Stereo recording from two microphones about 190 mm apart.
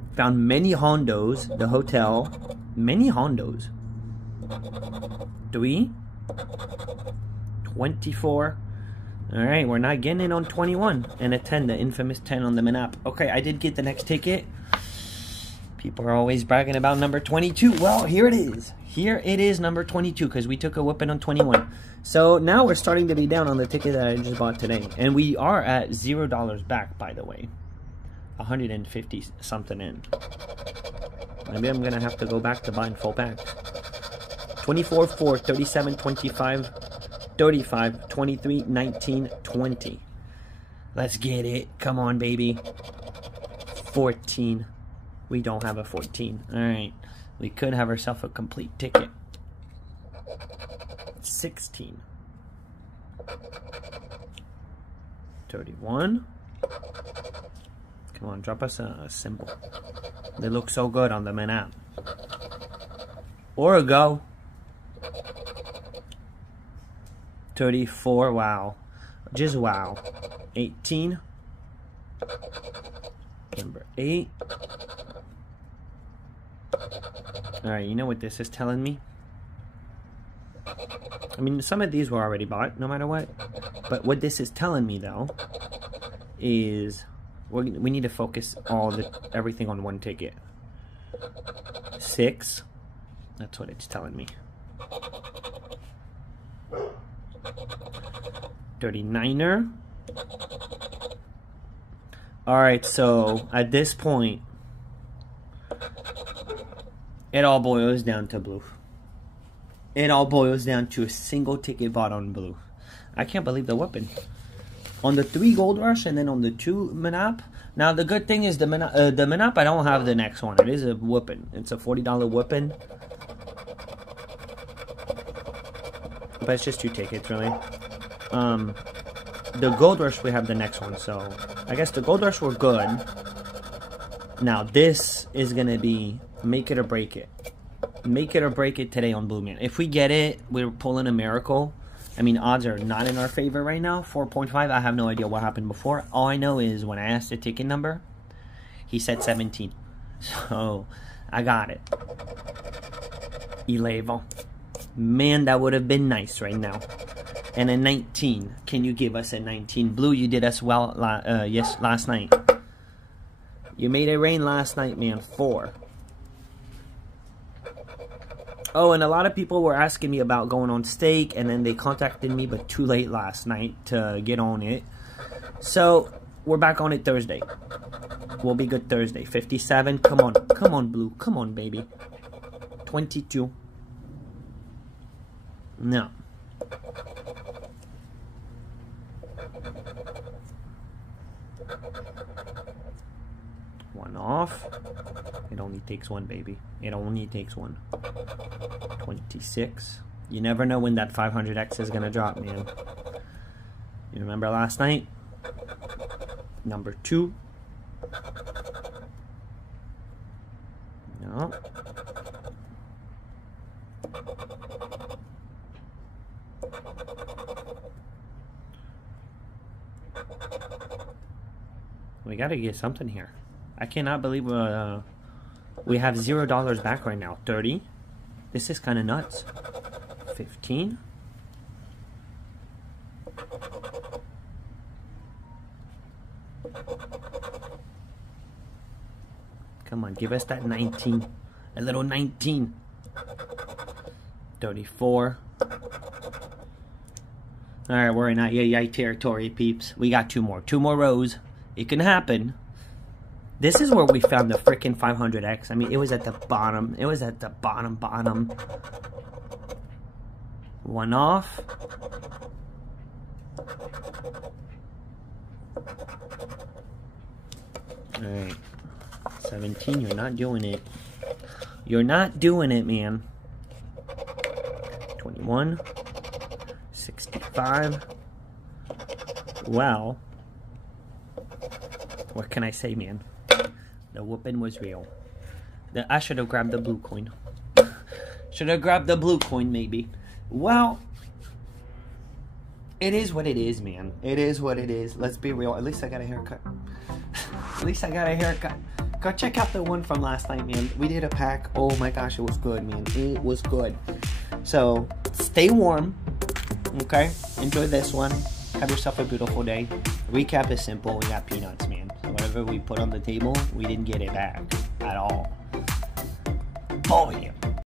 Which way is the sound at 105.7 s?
15° right (ahead or behind).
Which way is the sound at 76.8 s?
10° left (ahead or behind).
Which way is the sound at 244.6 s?
10° right (ahead or behind).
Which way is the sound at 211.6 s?
25° right (ahead or behind).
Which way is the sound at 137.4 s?
Centre (ahead or behind).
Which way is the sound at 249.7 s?
Centre (ahead or behind).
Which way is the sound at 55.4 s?
10° right (ahead or behind).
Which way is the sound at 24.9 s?
15° right (ahead or behind).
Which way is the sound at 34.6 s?
10° right (ahead or behind).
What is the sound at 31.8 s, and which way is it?
Rub, 10° right (ahead or behind).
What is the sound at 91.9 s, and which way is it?
Speech, 10° right (ahead or behind).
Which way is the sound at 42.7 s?
Centre (ahead or behind).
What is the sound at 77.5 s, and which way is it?
Speech, 10° right (ahead or behind).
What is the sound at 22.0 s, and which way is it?
Speech, 15° right (ahead or behind).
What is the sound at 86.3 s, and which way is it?
Speech, 10° right (ahead or behind).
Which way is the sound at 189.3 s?
5° left (ahead or behind).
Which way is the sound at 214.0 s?
Centre (ahead or behind).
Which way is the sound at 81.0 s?
15° right (ahead or behind).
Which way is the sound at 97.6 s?
15° right (ahead or behind).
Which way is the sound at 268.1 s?
10° left (ahead or behind).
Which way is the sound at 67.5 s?
10° right (ahead or behind).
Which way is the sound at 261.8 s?
5° left (ahead or behind).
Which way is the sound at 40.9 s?
5° right (ahead or behind).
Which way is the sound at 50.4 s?
10° right (ahead or behind).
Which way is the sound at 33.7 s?
5° left (ahead or behind).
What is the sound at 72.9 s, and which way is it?
Bleat, 10° right (ahead or behind).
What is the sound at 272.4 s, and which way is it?
Speech, 10° right (ahead or behind).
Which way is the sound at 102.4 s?
10° right (ahead or behind).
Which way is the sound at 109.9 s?
10° left (ahead or behind).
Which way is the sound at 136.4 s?
15° right (ahead or behind).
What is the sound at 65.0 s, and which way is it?
Scratch, 10° left (ahead or behind).